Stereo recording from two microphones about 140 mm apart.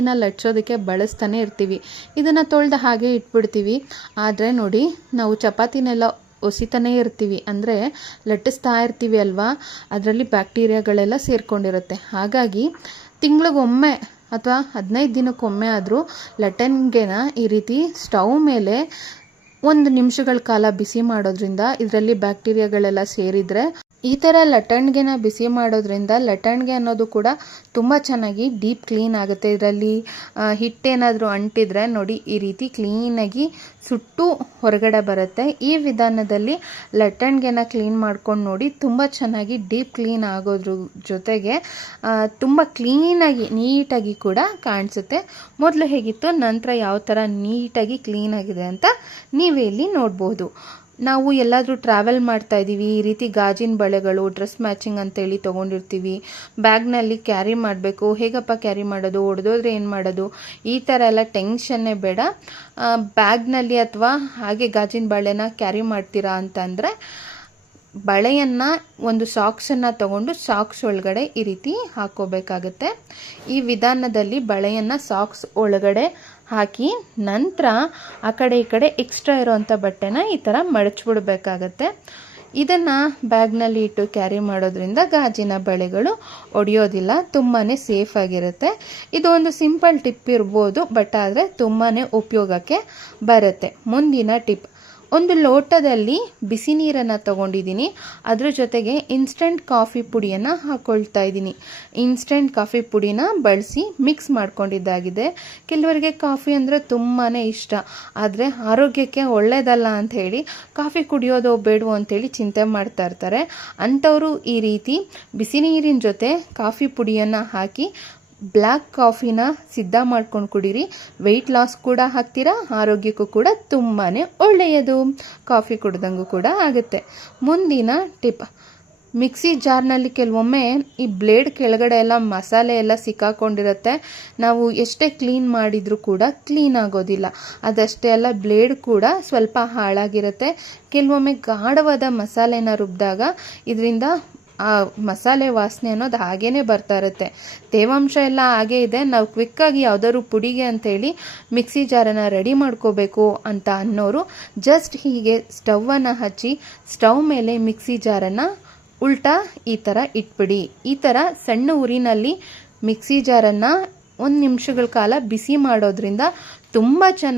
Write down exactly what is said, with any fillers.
ಲಟ್ಸೋದಕ್ಕೆ ಬಳಸ್ತಾನೆ ಇರ್ತೀವಿ. ಇದನ್ನು ತೊಳೆದು ಹಾಗೆ ಇಟ್ಬಿಡ್ತೀವಿ. ಆದರೆ ನೋಡಿ, ನಾವು ಚಪಾತಿನೆಲ್ಲ ಒಸಿತಾನೇ ಇರ್ತೀವಿ, ಅಂದರೆ ಲಟ್ಟಿಸ್ತಾ ಇರ್ತೀವಿ ಅಲ್ವಾ, ಅದರಲ್ಲಿ ಬ್ಯಾಕ್ಟೀರಿಯಾಗಳೆಲ್ಲ ಸೇರಿಕೊಂಡಿರುತ್ತೆ. ಹಾಗಾಗಿ ತಿಂಗಳಿಗೊಮ್ಮೆ ಅಥವಾ ಹದಿನೈದು ದಿನಕ್ಕೊಮ್ಮೆ ಆದರೂ ಲಟ್ಟಣಿಗೆನ ಈ ರೀತಿ ಸ್ಟವ್ ಮೇಲೆ ಒಂದು ನಿಮಿಷಗಳ ಕಾಲ ಬಿಸಿ ಮಾಡೋದ್ರಿಂದ ಇದರಲ್ಲಿ ಬ್ಯಾಕ್ಟೀರಿಯಾಗಳೆಲ್ಲ ಸೇರಿದರೆ, ಈ ಥರ ಲಟ್ಟಣಿಗೆನ ಬಿಸಿ ಮಾಡೋದ್ರಿಂದ ಲಟ್ಟಣಿಗೆ ಅನ್ನೋದು ಕೂಡ ತುಂಬ ಚೆನ್ನಾಗಿ ಡೀಪ್ ಕ್ಲೀನ್ ಆಗುತ್ತೆ. ಇದರಲ್ಲಿ ಹಿಟ್ಟೇನಾದರೂ ಅಂಟಿದ್ರೆ ನೋಡಿ ಈ ರೀತಿ ಕ್ಲೀನಾಗಿ ಸುಟ್ಟು ಹೊರಗಡೆ ಬರುತ್ತೆ. ಈ ವಿಧಾನದಲ್ಲಿ ಲಟ್ಟಣಿಗೆನ ಕ್ಲೀನ್ ಮಾಡ್ಕೊಂಡು ನೋಡಿ, ತುಂಬ ಚೆನ್ನಾಗಿ ಡೀಪ್ ಕ್ಲೀನ್ ಆಗೋದ್ರ ಜೊತೆಗೆ ತುಂಬ ಕ್ಲೀನಾಗಿ ನೀಟಾಗಿ ಕೂಡ ಕಾಣಿಸುತ್ತೆ. ಮೊದಲು ಹೇಗಿತ್ತು, ನಂತರ ಯಾವ ಥರ ನೀಟಾಗಿ ಕ್ಲೀನಾಗಿದೆ ಅಂತ ನೀವೇ ಇಲ್ಲಿ ನೋಡ್ಬೋದು. ನಾವು ಎಲ್ಲಾದರೂ ಟ್ರಾವೆಲ್ ಮಾಡ್ತಾ ಇದ್ದೀವಿ, ಈ ರೀತಿ ಗಾಜಿನ ಬಳೆಗಳು ಡ್ರೆಸ್ ಮ್ಯಾಚಿಂಗ್ ಅಂತೇಳಿ ತೊಗೊಂಡಿರ್ತೀವಿ, ಬ್ಯಾಗ್ನಲ್ಲಿ ಕ್ಯಾರಿ ಮಾಡಬೇಕು, ಹೇಗಪ್ಪ ಕ್ಯಾರಿ ಮಾಡೋದು, ಒಡೆದೋದ್ರೆ ಏನು ಮಾಡೋದು, ಈ ಥರ ಎಲ್ಲ ಟೆನ್ಷನ್ನೇ ಬೇಡ. ಬ್ಯಾಗ್ನಲ್ಲಿ ಅಥವಾ ಹಾಗೆ ಗಾಜಿನ ಬಳೆನ ಕ್ಯಾರಿ ಮಾಡ್ತೀರಾ ಅಂತಂದರೆ ಬಳೆಯನ್ನು ಒಂದು ಸಾಕ್ಸನ್ನು ತಗೊಂಡು ಸಾಕ್ಸ್ ಒಳಗಡೆ ಈ ರೀತಿ ಹಾಕೋಬೇಕಾಗತ್ತೆ. ಈ ವಿಧಾನದಲ್ಲಿ ಬಳೆಯನ್ನು ಸಾಕ್ಸ್ ಒಳಗಡೆ ಹಾಕಿ ನಂತರ ಆ ಕಡೆ ಈ ಕಡೆ ಎಕ್ಸ್ಟ್ರಾ ಇರೋವಂಥ ಬಟ್ಟೆನ ಈ ಥರ ಮಡಚ್ಬಿಡ್ಬೇಕಾಗತ್ತೆ. ಇದನ್ನು ಬ್ಯಾಗ್ನಲ್ಲಿ ಇಟ್ಟು ಕ್ಯಾರಿ ಮಾಡೋದ್ರಿಂದ ಗಾಜಿನ ಬಳೆಗಳು ಒಡೆಯೋದಿಲ್ಲ, ತುಂಬಾ ಸೇಫ್ ಆಗಿರುತ್ತೆ. ಇದು ಒಂದು ಸಿಂಪಲ್ ಟಿಪ್ ಇರ್ಬೋದು, ಬಟ್ ಆದರೆ ತುಂಬಾ ಉಪಯೋಗಕ್ಕೆ ಬರುತ್ತೆ. ಮುಂದಿನ ಟಿಪ್, ಒಂದು ಲೋಟದಲ್ಲಿ ಬಿಸಿ ನೀರನ್ನು ತಗೊಂಡಿದ್ದೀನಿ, ಅದ್ರ ಜೊತೆಗೆ ಇನ್ಸ್ಟೆಂಟ್ ಕಾಫಿ ಪುಡಿಯನ್ನು ಹಾಕ್ಕೊಳ್ತಾ ಇದ್ದೀನಿ. ಇನ್ಸ್ಟೆಂಟ್ ಕಾಫಿ ಪುಡಿನ ಬಳಸಿ ಮಿಕ್ಸ್ ಮಾಡ್ಕೊಂಡಿದ್ದಾಗಿದೆ. ಕೆಲವರಿಗೆ ಕಾಫಿ ಅಂದರೆ ತುಂಬಾ ಇಷ್ಟ, ಆದರೆ ಆರೋಗ್ಯಕ್ಕೆ ಒಳ್ಳೆಯದಲ್ಲ ಅಂತ ಹೇಳಿ ಕಾಫಿ ಕುಡಿಯೋದು ಬೇಡವೋ ಅಂಥೇಳಿ ಚಿಂತೆ ಮಾಡ್ತಾ ಇರ್ತಾರೆ. ಅಂಥವರು ಈ ರೀತಿ ಬಿಸಿ ನೀರಿನ ಜೊತೆ ಕಾಫಿ ಪುಡಿಯನ್ನು ಹಾಕಿ ಬ್ಲ್ಯಾಕ್ ಕಾಫಿನ ಸಿದ್ಧ ಮಾಡ್ಕೊಂಡು ಕುಡೀರಿ. ವೆಯ್ಟ್ ಲಾಸ್ ಕೂಡ ಆಗ್ತೀರಾ, ಆರೋಗ್ಯಕ್ಕೂ ಕೂಡ ತುಂಬಾ ಒಳ್ಳೆಯದು, ಕಾಫಿ ಕುಡ್ದಂಗೂ ಕೂಡ ಆಗುತ್ತೆ. ಮುಂದಿನ ಟಿಪ್, ಮಿಕ್ಸಿ ಜಾರ್ನಲ್ಲಿ ಕೆಲವೊಮ್ಮೆ ಈ ಬ್ಲೇಡ್ ಕೆಳಗಡೆ ಎಲ್ಲ ಮಸಾಲೆ ಎಲ್ಲ ಸಿಕ್ಕಾಕೊಂಡಿರುತ್ತೆ. ನಾವು ಎಷ್ಟೇ ಕ್ಲೀನ್ ಮಾಡಿದರೂ ಕೂಡ ಕ್ಲೀನ್ ಆಗೋದಿಲ್ಲ. ಅದಷ್ಟೇ ಅಲ್ಲ, ಬ್ಲೇಡ್ ಕೂಡ ಸ್ವಲ್ಪ ಹಾಳಾಗಿರುತ್ತೆ. ಕೆಲವೊಮ್ಮೆ ಗಾಢವಾದ ಮಸಾಲೆನ ರುಬ್ಬಿದಾಗ ಇದರಿಂದ ಆ ಮಸಾಲೆ ವಾಸನೆ ಅನ್ನೋದು ಹಾಗೇ ಬರ್ತಾ ಇರುತ್ತೆ. ತೇವಾಂಶ ಎಲ್ಲ ಹಾಗೇ ಇದೆ. ನಾವು ಕ್ವಿಕ್ಕಾಗಿ ಯಾವುದಾದ್ರು ಪುಡಿಗೆ ಅಂಥೇಳಿ ಮಿಕ್ಸಿ ಜಾರನ್ನು ರೆಡಿ ಮಾಡ್ಕೋಬೇಕು ಅಂತ ಅನ್ನೋರು ಜಸ್ಟ್ ಹೀಗೆ ಸ್ಟವನ್ನು ಹಚ್ಚಿ ಸ್ಟವ್ ಮೇಲೆ ಮಿಕ್ಸಿ ಜಾರನ್ನು ಉಲ್ಟಾ ಈ ಥರ ಇಟ್ಬಿಡಿ. ಈ ಥರ ಸಣ್ಣ ಉರಿನಲ್ಲಿ ಮಿಕ್ಸಿ ಜಾರನ್ನು ಒಂದು ನಿಮಿಷಗಳ ಕಾಲ ಬಿಸಿ ಮಾಡೋದ್ರಿಂದ ತುಂಬ ಚೆನ್ನಾಗಿ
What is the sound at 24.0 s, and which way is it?
Speech, 30° right (ahead or behind).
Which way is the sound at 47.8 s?
20° right (ahead or behind).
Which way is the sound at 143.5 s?
20° right (ahead or behind).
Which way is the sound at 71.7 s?
25° right (ahead or behind).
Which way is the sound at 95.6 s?
25° right (ahead or behind).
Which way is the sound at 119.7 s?
25° right (ahead or behind).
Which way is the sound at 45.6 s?
5° right (ahead or behind).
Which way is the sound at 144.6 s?
25° right (ahead or behind).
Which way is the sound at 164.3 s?
15° right (ahead or behind).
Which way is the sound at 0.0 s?
40° right (ahead or behind).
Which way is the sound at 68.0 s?
20° right (ahead or behind).